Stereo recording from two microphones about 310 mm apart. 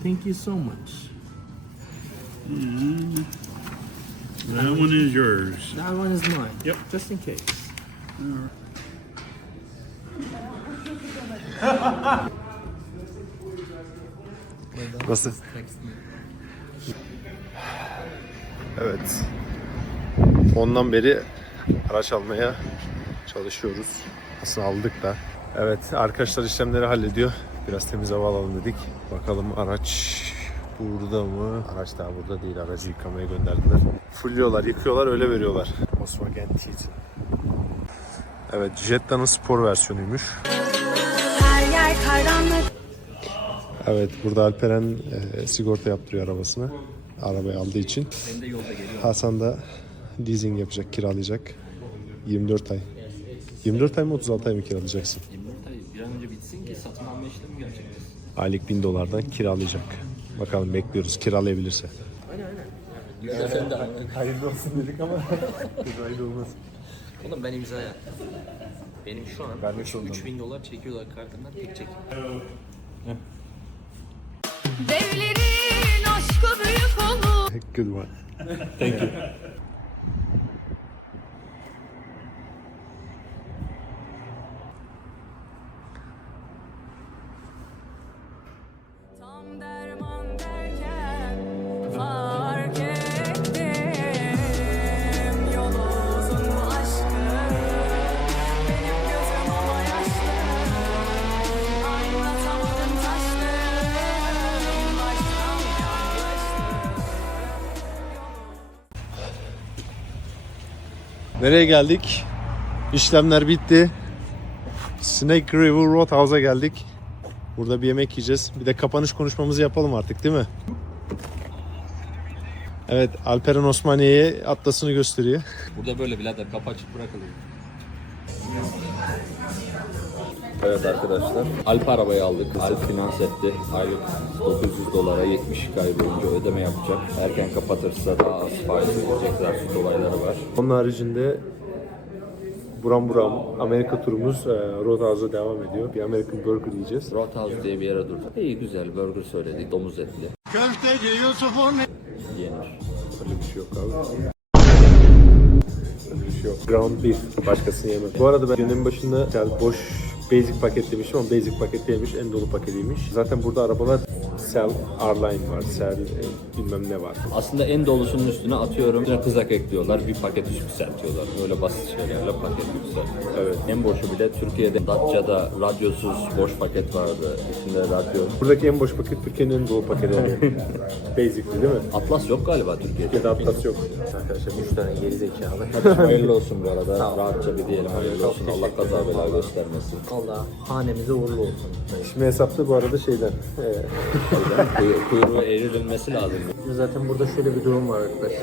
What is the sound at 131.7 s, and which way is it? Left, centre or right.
Speech, centre.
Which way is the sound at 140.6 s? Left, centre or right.
Centre.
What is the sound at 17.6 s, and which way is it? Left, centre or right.
Crowd, centre.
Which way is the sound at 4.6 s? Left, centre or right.
Right.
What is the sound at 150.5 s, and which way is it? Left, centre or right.
Speech, right.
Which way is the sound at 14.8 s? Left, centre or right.
Centre.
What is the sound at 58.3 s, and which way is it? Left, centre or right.
Speech, centre.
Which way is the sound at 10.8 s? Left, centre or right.
Centre.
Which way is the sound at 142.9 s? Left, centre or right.
Centre.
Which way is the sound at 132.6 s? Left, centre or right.
Centre.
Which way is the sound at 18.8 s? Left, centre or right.
Centre.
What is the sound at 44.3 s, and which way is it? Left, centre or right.
Speech, centre.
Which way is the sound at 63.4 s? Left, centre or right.
Centre.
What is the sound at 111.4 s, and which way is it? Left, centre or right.
Speech, centre.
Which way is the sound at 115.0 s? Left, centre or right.
Centre.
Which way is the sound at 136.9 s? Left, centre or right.
Left.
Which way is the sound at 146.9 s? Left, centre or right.
Left.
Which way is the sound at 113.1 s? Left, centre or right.
Centre.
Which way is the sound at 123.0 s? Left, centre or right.
Centre.